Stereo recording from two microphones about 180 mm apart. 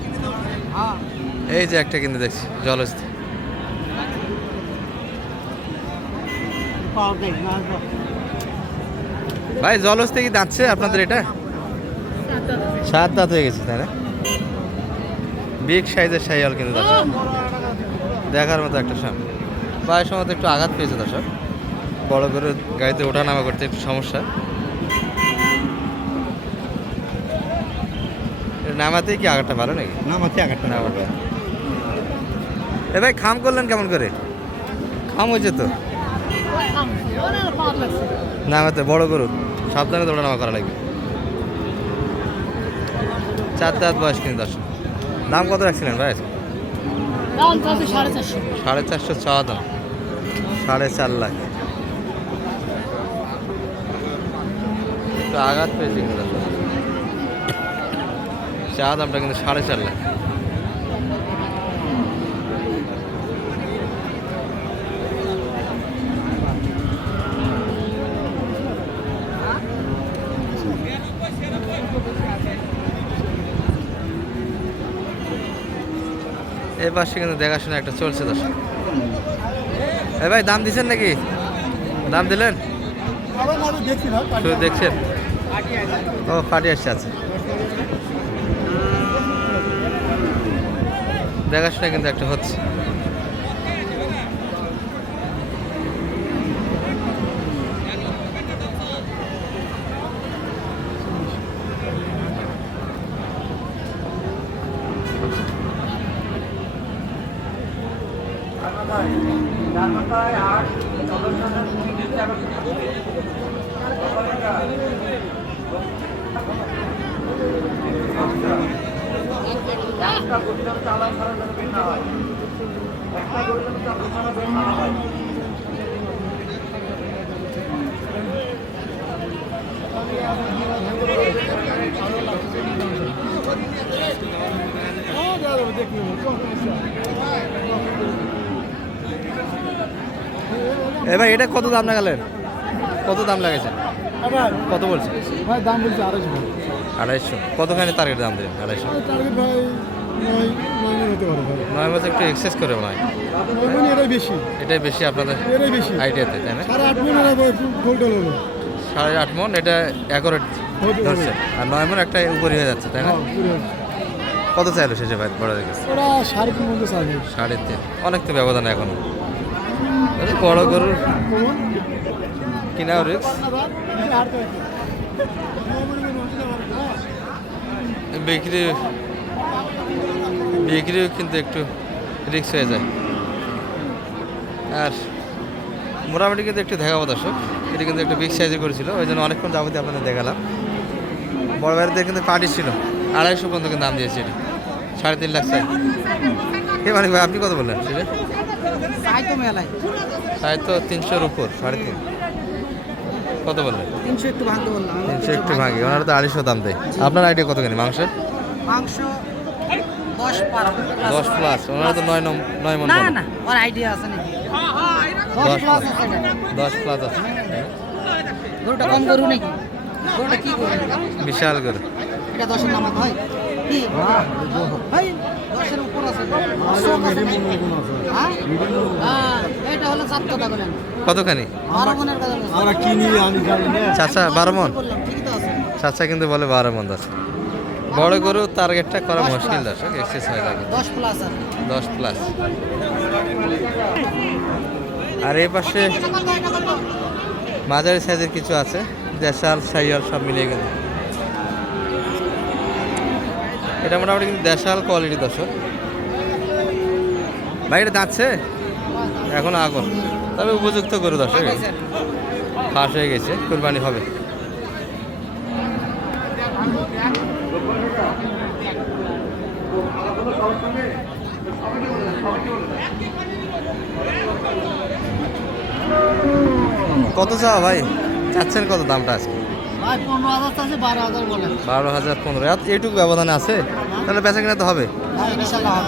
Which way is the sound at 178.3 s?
5° left (ahead or behind).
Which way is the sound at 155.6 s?
65° left (ahead or behind).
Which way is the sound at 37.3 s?
5° right (ahead or behind).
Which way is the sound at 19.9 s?
5° left (ahead or behind).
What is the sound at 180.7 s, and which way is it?
Speech, centre (ahead or behind).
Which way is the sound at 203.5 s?
5° left (ahead or behind).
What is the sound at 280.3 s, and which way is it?
A man's voice, 5° left (ahead or behind).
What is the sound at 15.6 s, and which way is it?
Speech, 10° left (ahead or behind).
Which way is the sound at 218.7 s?
70° right (ahead or behind).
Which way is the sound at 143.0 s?
5° left (ahead or behind).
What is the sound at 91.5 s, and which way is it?
Speech, 5° left (ahead or behind).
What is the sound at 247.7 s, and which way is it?
Speech, 20° left (ahead or behind).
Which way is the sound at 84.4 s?
10° left (ahead or behind).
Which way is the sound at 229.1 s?
30° right (ahead or behind).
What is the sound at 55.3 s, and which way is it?
Speech, 5° left (ahead or behind).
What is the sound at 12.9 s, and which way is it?
Speech, 20° left (ahead or behind).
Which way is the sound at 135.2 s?
70° left (ahead or behind).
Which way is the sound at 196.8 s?
15° left (ahead or behind).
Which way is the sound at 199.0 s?
65° left (ahead or behind).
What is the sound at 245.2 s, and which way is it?
Speech, 15° left (ahead or behind).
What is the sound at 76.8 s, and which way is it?
A man's voice, 10° left (ahead or behind).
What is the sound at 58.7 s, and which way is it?
A man's voice, 5° left (ahead or behind).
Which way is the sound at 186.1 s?
10° left (ahead or behind).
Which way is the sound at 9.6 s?
10° left (ahead or behind).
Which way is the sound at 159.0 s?
5° left (ahead or behind).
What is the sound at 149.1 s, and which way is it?
Speech, 70° left (ahead or behind).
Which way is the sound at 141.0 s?
15° left (ahead or behind).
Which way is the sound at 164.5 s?
15° left (ahead or behind).